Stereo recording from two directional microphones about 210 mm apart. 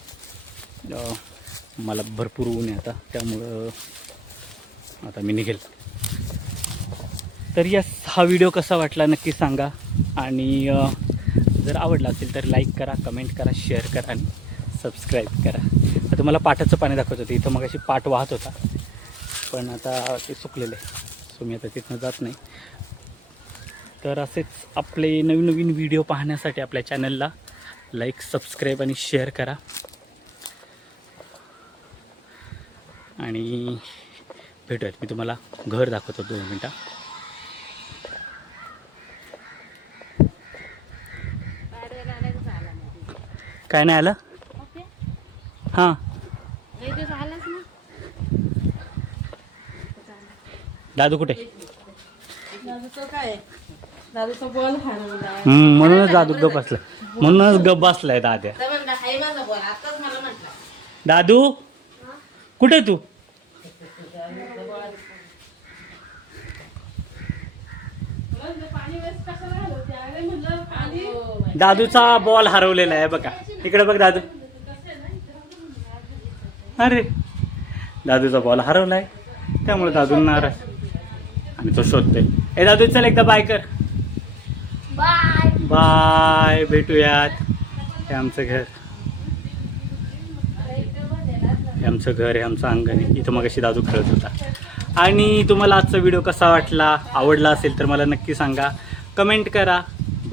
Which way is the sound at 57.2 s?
30° right (ahead or behind).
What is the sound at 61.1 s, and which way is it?
Speech, 45° right (ahead or behind).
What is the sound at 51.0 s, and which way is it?
A man's voice, 30° right (ahead or behind).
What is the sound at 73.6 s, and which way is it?
A man's voice, 15° right (ahead or behind).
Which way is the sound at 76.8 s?
Centre (ahead or behind).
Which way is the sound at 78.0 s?
10° left (ahead or behind).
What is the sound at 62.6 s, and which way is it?
Speech, 40° right (ahead or behind).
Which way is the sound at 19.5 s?
10° left (ahead or behind).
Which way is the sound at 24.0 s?
Centre (ahead or behind).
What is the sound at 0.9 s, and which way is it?
Speech, centre (ahead or behind).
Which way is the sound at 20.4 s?
10° left (ahead or behind).